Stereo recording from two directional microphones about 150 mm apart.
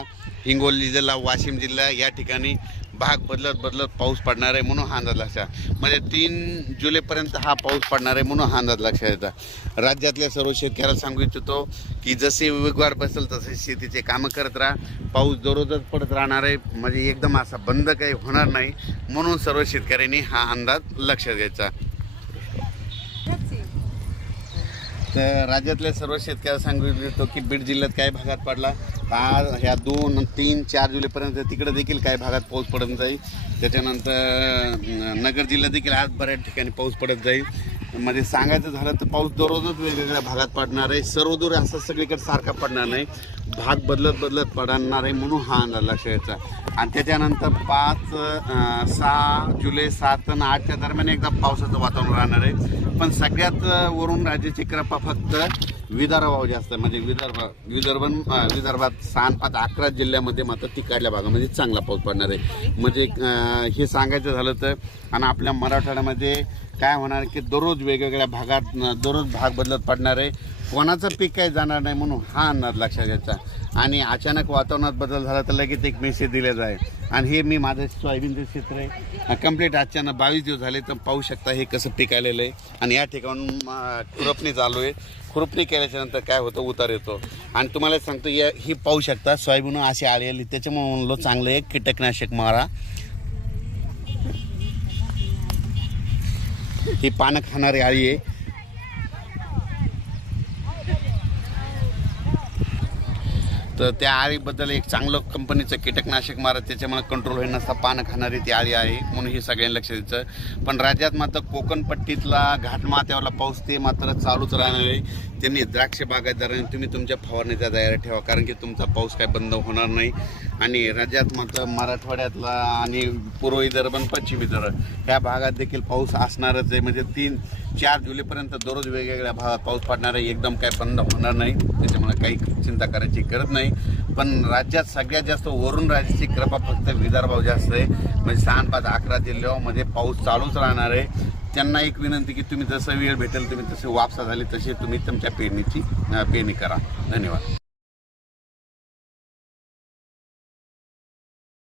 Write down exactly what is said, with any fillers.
हिंगोली जिल्हा, वाशिम जिल्हा या ठिकाणी भाग बदलत बदलत पाऊस पडणार आहे म्हणून हा अंदाज लक्षात, म्हणजे तीन जुलैपर्यंत हा पाऊस पडणार आहे म्हणून हा अंदाज लक्षात येतात. राज्यातल्या सर्व शेतकऱ्याला सांगू इच्छितो की जसे वेगवार बसेल तसे शेतीचे कामं करत राहा. पाऊस दररोजच पडत राहणार आहे, म्हणजे एकदम असा बंद काही होणार नाही, म्हणून सर्व शेतकऱ्यांनी हा अंदाज लक्षात घ्यायचा. तर राज्यातल्या सर्व शेतकऱ्याला सांगू इच्छितो की बीड जिल्ह्यात काही भागात पडला, आज ह्या दोन तीन चार जुलैपर्यंत तिकडे देखील काही भागात पाऊस पडत जाईल. त्याच्यानंतर नगर जिल्ह्यात देखील आज बऱ्याच ठिकाणी पाऊस पडत जाईल. म्हणजे सांगायचं झालं तर पाऊस दररोजच वेगवेगळ्या भागात पडणार आहे, सर्वदूर असं सगळीकडे सारखा पडणार नाही, भाग बदलत बदलत पडणार आहे म्हणून हा अंदाज लक्षात यायचा. आणि त्याच्यानंतर पाच सहा जुलै सात आणि आठच्या दरम्यान एकदा पावसाचं वातावरण राहणार आहे. पण सगळ्यात वरून राज्याची कृपा फक्त विदर्भावर जास्त, म्हणजे विदर्भ विदर्भ विदर्भात सहा पाच अकरा जिल्ह्यामध्ये मात्र तिकडल्या भागामध्ये चांगला पाऊस पडणार आहे. म्हणजे हे सांगायचं झालं तर, आणि आपल्या मराठवाड्यामध्ये काय होणार की दररोज वेगवेगळ्या भागात दररोज भाग बदलत पडणार आहे, कोणाचं पीक काही जाणार नाही म्हणून हा अंदाज लक्षात घ्यायचा. आणि अचानक वातावरणात बदल झाला तर लगेच एक मेसेज दिला जाईल. आणि हे मी माझं सोयाबीनचं क्षेत्र आहे, कंप्लीट अचानक बावीस दिवस झाले तर पाहू शकता हे कसं पीक आलेलं आहे. आणि या ठिकाणून खुरपणी चालू आहे, खुरपणी केल्याच्यानंतर काय होतं उतार येतो. आणि तुम्हाला सांगतो या ही पाहू शकता सोयाबीन अशी आळी आली, त्याच्यामुळे म्हणलो चांगलं एक कीटकनाशक मारा. ही पानं खाणारी आळी आहे. तर त्या आळीबद्दल एक चांगलं कंपनीचं कीटकनाशक मारा, त्याच्यामुळे कंट्रोल होईल नसता पानं खाणारी ती आळी आहे म्हणून हे सगळ्यांनी लक्ष द्यायचं. पण राज्यात मात्र कोकणपट्टीतला घाटमाथ्यावरला पाऊस ते मात्र चालूच राहणार आहे. त्यांनी द्राक्ष बागायतदारांनी तुम्ही तुमच्या फवारणीचा तयारी ठेवा, कारण की तुमचा पाऊस काय बंद होणार नाही. आणि राज्यात मात्र मराठवाड्यातला आणि पूर्व विदर्भ आणि पश्चिम विदर्भ ह्या भागात देखील पाऊस असणारच आहे. म्हणजे तीन चार जुलैपर्यंत दररोज वेगवेगळ्या भागात पाऊस पडणार आहे, एकदम काय बंद होणार नाही, त्याच्यामुळे काही चिंता करायची गरज नाही. पण राज्यात सगळ्यात जास्त वरून राज्याची कृपा फक्त विदर्भावर जास्त आहे, म्हणजे सहा पाच अकरा जिल्ह्यामध्ये पाऊस चालूच राहणार आहे. त्यांना एक विनंती की तुम्ही जसं वेळ भेटेल तुम्ही तसे वापसा झाली तशी तुम्ही तुमच्या पेरणीची पेरणी करा. धन्यवाद.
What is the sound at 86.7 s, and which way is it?
Speech, 40° left (ahead or behind).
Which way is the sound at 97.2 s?
60° left (ahead or behind).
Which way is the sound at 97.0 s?
35° left (ahead or behind).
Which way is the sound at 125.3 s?
40° left (ahead or behind).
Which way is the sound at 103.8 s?
Centre (ahead or behind).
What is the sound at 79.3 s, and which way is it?
Speech, 90° left.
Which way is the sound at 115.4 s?
65° left (ahead or behind).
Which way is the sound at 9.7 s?
55° left (ahead or behind).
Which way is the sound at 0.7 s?
50° left (ahead or behind).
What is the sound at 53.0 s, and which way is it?
Speech, 10° left (ahead or behind).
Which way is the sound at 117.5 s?
90° left.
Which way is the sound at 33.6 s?
80° left.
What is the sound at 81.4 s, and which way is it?
Speech, 90° left.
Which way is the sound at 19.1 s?
35° left (ahead or behind).